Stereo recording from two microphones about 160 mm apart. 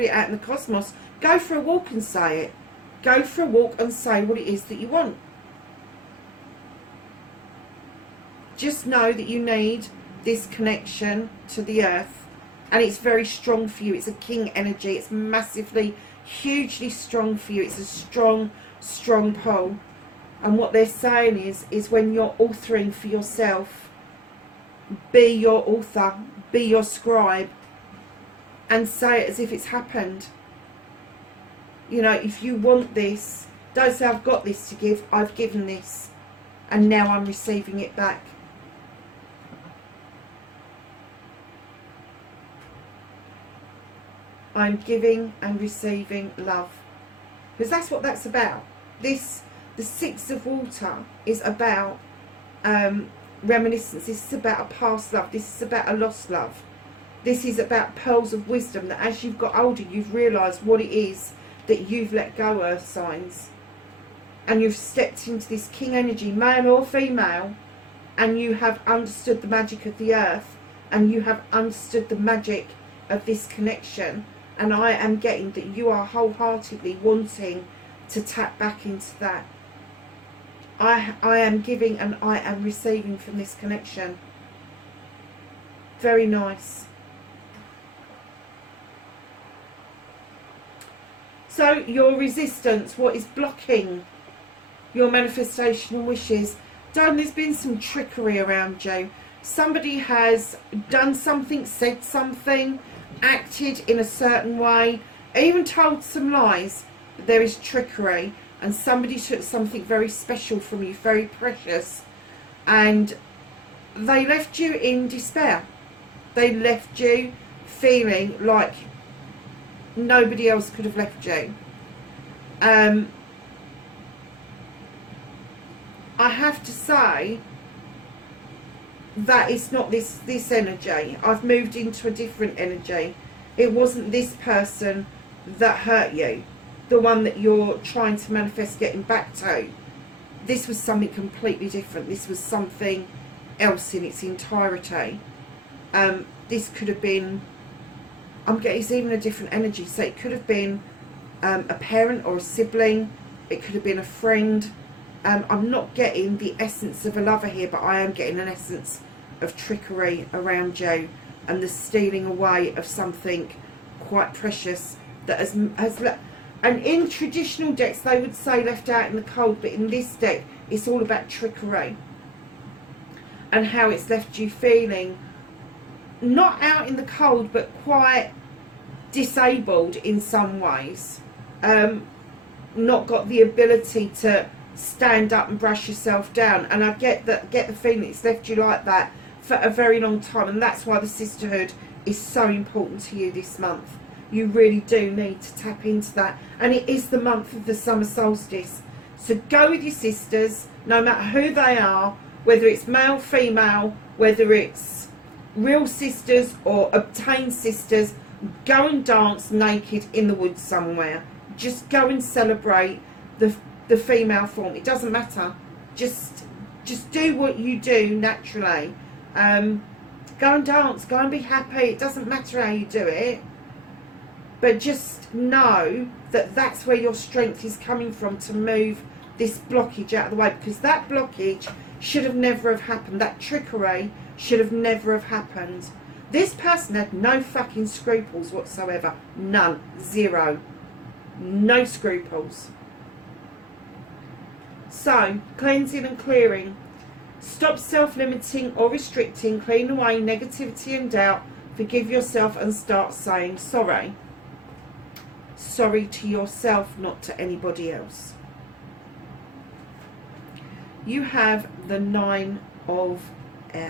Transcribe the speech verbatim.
out in the cosmos, go for a walk and say it. Go for a walk and say what it is that you want. Just know that you need this connection to the earth, and it's very strong for you. It's a king energy. It's massively, hugely strong for you. It's a strong, strong pull. And what they're saying is, is when you're authoring for yourself, be your author, be your scribe, and say it as if it's happened. You know, if you want this, don't say I've got this to give, I've given this, and now I'm receiving it back. I'm giving and receiving love. Because that's what that's about. This, the Six of Water, is about um, reminiscence. This is about a past love. This is about a lost love. This is about pearls of wisdom that as you've got older, you've realised what it is that you've let go, earth signs. And you've stepped into this king energy, male or female, and you have understood the magic of the earth, and you have understood the magic of this connection. And I am getting that you are wholeheartedly wanting to tap back into that. I, I am giving and I am receiving from this connection. Very nice. So your resistance, what is blocking your manifestation and wishes? Done, there's been some trickery around you. Somebody has done something, said something, acted in a certain way, even told some lies. But there is trickery, and somebody took something very special from you, very precious, and they left you in despair. They left you feeling like nobody else could have left you. Um, I have to say that it's not this this energy. I've moved into a different energy. It wasn't this person that hurt you, the one that you're trying to manifest getting back to. This was something completely different. This was something else in its entirety. Um, this could have been, I'm getting, it's even a different energy. So it could have been um, a parent or a sibling. It could have been a friend. Um, I'm not getting the essence of a lover here, but I am getting an essence of trickery around you and the stealing away of something quite precious that has, has le and in traditional decks they would say left out in the cold, but in this deck it's all about trickery and how it's left you feeling not out in the cold but quite disabled in some ways, um, not got the ability to stand up and brush yourself down. And I get that, get the feeling it's left you like that for a very long time, and that's why the sisterhood is so important to you this month. You really do need to tap into that, and it is the month of the summer solstice. So go with your sisters, no matter who they are, whether it's male, female, whether it's real sisters or obtained sisters. Go and dance naked in the woods somewhere. Just go and celebrate the the female form. It doesn't matter. Just just do what you do naturally. Um, go and dance. Go and be happy. It doesn't matter how you do it. But just know that that's where your strength is coming from to move this blockage out of the way, because that blockage should have never have happened. That trickery should have never have happened. This person had no fucking scruples whatsoever. None. Zero. No scruples. So, cleansing and clearing. Stop self-limiting or restricting. Clean away negativity and doubt. Forgive yourself and start saying sorry. Sorry to yourself, not to anybody else. You have the Nine of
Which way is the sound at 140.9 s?
65° left (ahead or behind).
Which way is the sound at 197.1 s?
60° left (ahead or behind).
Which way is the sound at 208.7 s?
65° left (ahead or behind).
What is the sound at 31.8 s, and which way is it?
Speech, 60° left (ahead or behind).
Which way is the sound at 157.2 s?
65° left (ahead or behind).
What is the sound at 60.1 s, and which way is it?
A woman's voice, 65° left (ahead or behind).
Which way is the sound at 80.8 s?
60° left (ahead or behind).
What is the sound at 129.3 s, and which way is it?
A woman's voice, 65° left (ahead or behind).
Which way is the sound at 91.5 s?
65° left (ahead or behind).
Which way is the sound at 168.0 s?
65° left (ahead or behind).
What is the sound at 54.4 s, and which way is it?
A woman's voice, 65° left (ahead or behind).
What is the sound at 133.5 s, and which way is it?
A woman's voice, 65° left (ahead or behind).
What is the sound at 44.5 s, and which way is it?
A woman's voice, 65° left (ahead or behind).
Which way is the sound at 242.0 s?
65° left (ahead or behind).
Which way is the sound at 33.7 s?
65° left (ahead or behind).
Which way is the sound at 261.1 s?
65° left (ahead or behind).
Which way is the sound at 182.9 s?
65° left (ahead or behind).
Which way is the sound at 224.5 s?
60° left (ahead or behind).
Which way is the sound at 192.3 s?
65° left (ahead or behind).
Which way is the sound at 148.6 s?
65° left (ahead or behind).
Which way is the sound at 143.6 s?
60° left (ahead or behind).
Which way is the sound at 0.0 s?
60° left (ahead or behind).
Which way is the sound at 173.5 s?
65° left (ahead or behind).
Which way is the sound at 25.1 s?
60° left (ahead or behind).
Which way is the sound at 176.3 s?
65° left (ahead or behind).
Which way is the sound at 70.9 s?
65° left (ahead or behind).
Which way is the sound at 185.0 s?
65° left (ahead or behind).